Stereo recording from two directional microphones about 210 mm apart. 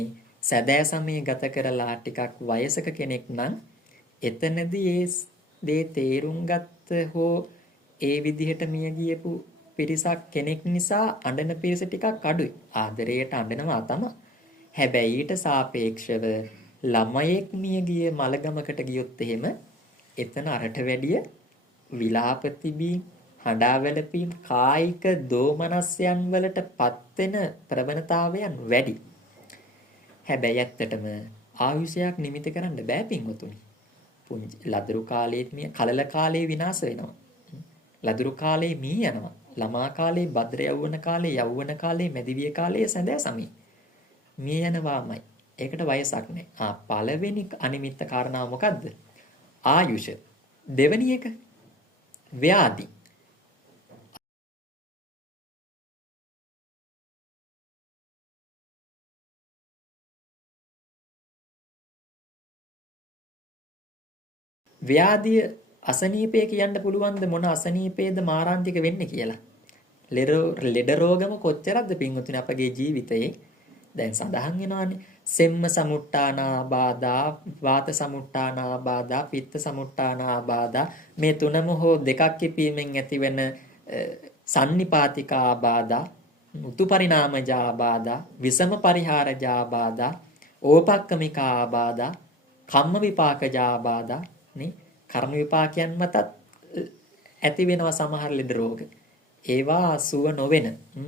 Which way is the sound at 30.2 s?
40° left (ahead or behind).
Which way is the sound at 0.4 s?
40° left (ahead or behind).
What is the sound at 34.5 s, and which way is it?
Speech, 40° left (ahead or behind).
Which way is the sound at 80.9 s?
40° left (ahead or behind).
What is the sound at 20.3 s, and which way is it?
Speech, 40° left (ahead or behind).